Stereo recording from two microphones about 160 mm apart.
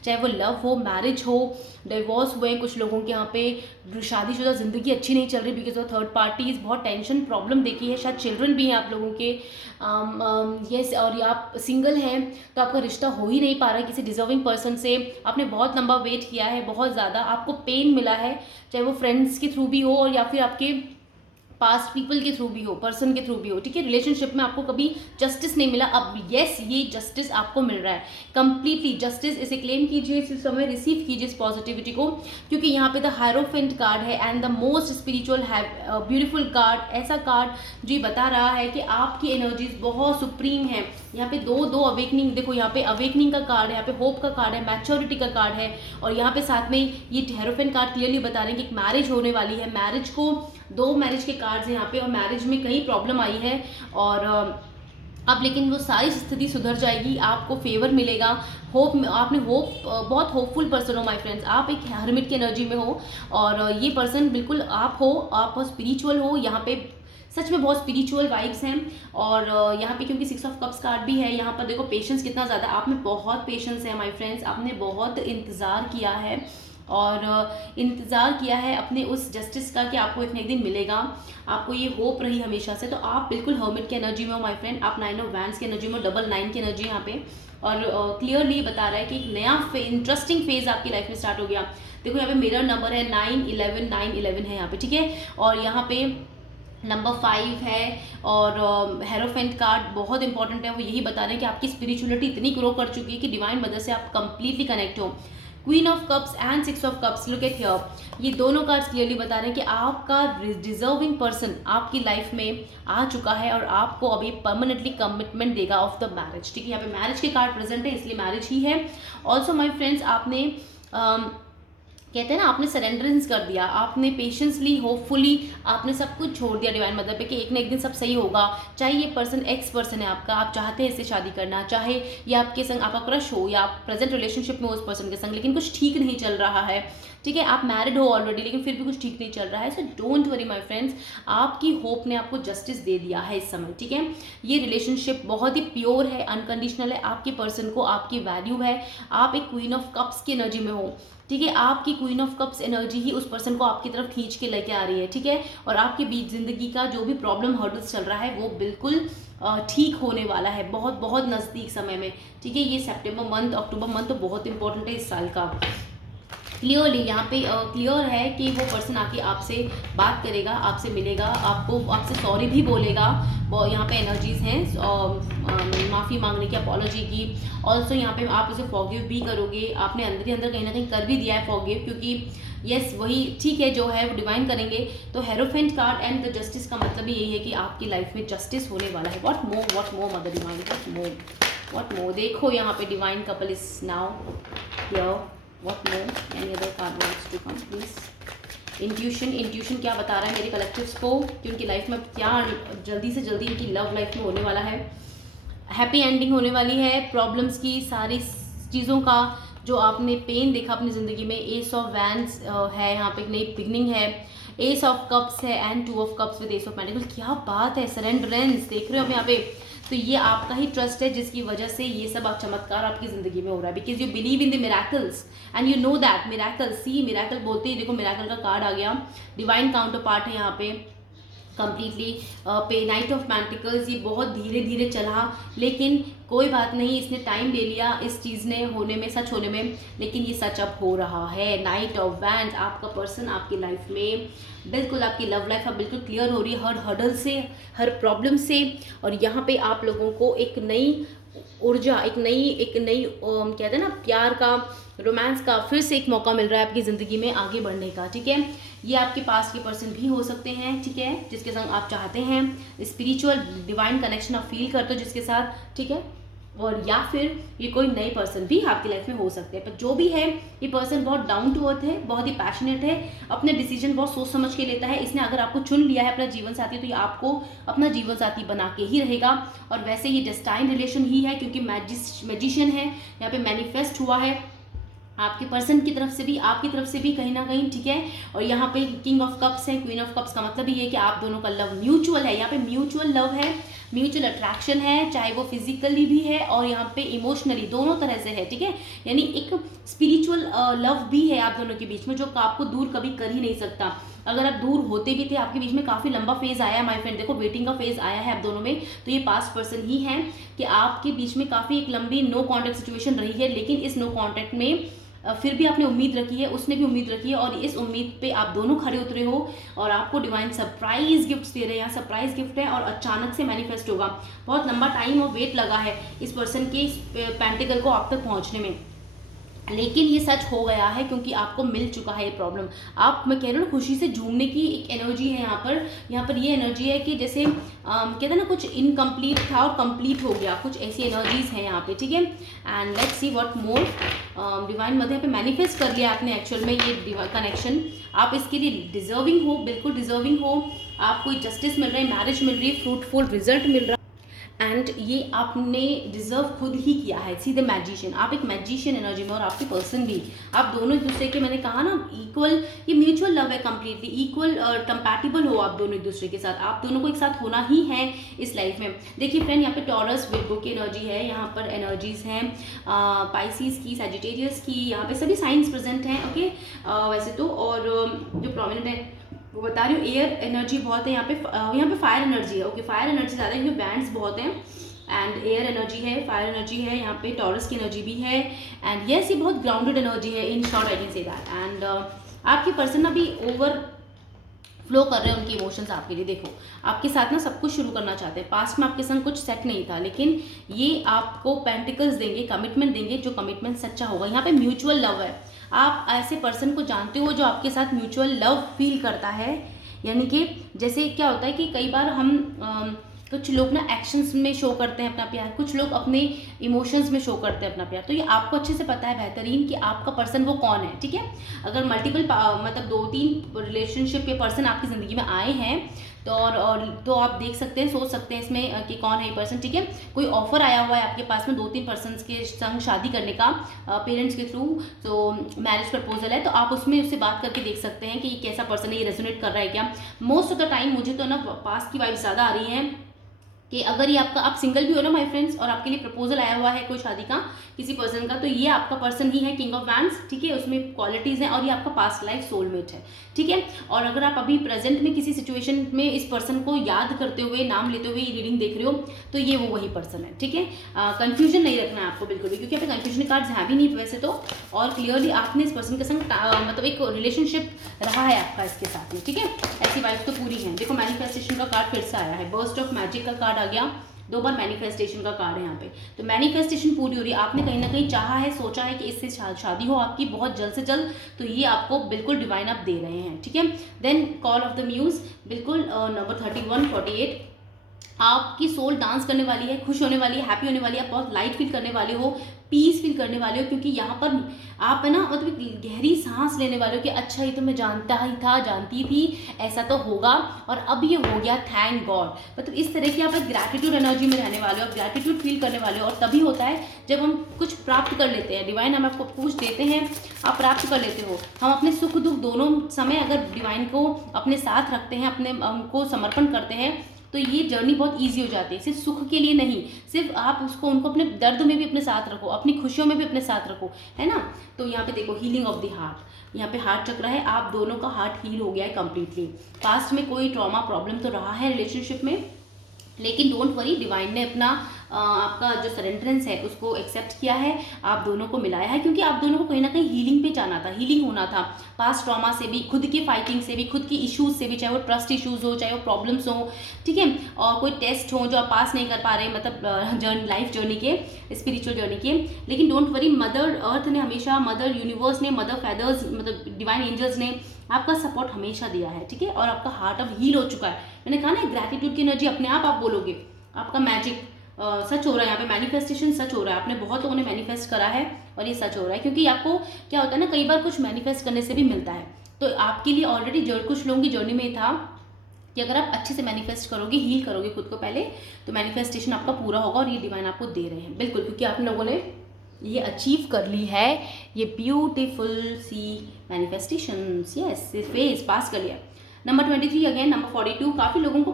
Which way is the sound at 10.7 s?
55° right (ahead or behind).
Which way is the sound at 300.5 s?
45° right (ahead or behind).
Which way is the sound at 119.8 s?
35° right (ahead or behind).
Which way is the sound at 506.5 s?
40° right (ahead or behind).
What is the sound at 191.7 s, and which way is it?
A woman's voice, 40° right (ahead or behind).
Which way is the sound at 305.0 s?
35° right (ahead or behind).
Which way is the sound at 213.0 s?
30° right (ahead or behind).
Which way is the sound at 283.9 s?
40° right (ahead or behind).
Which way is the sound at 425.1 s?
35° right (ahead or behind).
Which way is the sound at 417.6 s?
40° right (ahead or behind).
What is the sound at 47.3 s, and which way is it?
A woman's voice, 30° right (ahead or behind).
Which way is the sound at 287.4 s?
40° right (ahead or behind).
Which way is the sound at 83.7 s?
35° right (ahead or behind).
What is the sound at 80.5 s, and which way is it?
Speech, 35° right (ahead or behind).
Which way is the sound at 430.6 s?
40° right (ahead or behind).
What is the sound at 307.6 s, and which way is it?
A woman's voice, 40° right (ahead or behind).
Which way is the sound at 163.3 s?
35° right (ahead or behind).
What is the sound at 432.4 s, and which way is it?
A woman's voice, 40° right (ahead or behind).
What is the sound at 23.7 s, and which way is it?
A woman's voice, 35° right (ahead or behind).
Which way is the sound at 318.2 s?
40° right (ahead or behind).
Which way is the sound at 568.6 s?
50° right (ahead or behind).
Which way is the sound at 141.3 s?
35° right (ahead or behind).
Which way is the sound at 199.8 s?
40° right (ahead or behind).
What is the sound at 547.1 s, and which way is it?
A woman's voice, 45° right (ahead or behind).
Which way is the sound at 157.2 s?
40° right (ahead or behind).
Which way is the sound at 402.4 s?
35° right (ahead or behind).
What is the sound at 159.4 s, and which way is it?
A woman's voice, 40° right (ahead or behind).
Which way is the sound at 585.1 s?
30° right (ahead or behind).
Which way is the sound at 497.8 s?
35° right (ahead or behind).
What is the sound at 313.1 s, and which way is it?
A woman's voice, 40° right (ahead or behind).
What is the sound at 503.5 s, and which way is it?
A woman's voice, 45° right (ahead or behind).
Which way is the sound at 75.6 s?
45° right (ahead or behind).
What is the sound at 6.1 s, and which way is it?
Speech, 40° right (ahead or behind).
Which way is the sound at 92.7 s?
40° right (ahead or behind).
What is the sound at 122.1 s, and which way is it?
A woman's voice, 35° right (ahead or behind).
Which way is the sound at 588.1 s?
40° right (ahead or behind).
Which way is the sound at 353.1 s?
60° right (ahead or behind).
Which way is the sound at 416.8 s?
55° right (ahead or behind).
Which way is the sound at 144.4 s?
35° right (ahead or behind).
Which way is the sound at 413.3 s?
45° right (ahead or behind).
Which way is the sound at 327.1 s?
40° right (ahead or behind).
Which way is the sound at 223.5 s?
40° right (ahead or behind).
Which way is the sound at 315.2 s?
45° right (ahead or behind).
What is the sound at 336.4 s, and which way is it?
Speech, 35° right (ahead or behind).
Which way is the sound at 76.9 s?
45° right (ahead or behind).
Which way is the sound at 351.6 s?
50° right (ahead or behind).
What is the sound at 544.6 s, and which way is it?
A woman's voice, 40° right (ahead or behind).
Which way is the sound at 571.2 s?
35° right (ahead or behind).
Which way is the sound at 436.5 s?
45° right (ahead or behind).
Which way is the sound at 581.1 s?
30° right (ahead or behind).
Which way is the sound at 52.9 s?
40° right (ahead or behind).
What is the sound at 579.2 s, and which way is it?
A woman's voice, 45° right (ahead or behind).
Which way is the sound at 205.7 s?
35° right (ahead or behind).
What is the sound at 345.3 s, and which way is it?
Speech, 35° right (ahead or behind).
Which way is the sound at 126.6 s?
40° right (ahead or behind).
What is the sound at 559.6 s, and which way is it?
A woman's voice, 40° right (ahead or behind).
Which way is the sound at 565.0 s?
40° right (ahead or behind).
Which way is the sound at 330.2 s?
35° right (ahead or behind).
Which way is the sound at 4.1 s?
45° right (ahead or behind).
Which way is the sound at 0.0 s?
40° right (ahead or behind).